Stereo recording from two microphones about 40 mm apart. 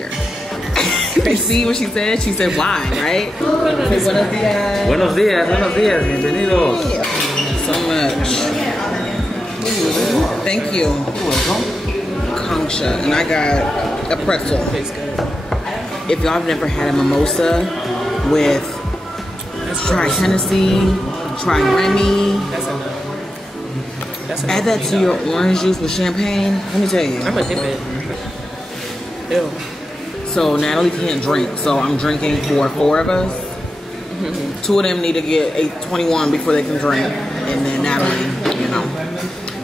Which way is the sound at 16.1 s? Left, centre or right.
Centre.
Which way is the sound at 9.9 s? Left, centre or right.
Centre.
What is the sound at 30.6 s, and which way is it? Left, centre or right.
Speech, centre.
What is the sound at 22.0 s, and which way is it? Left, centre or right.
Speech, centre.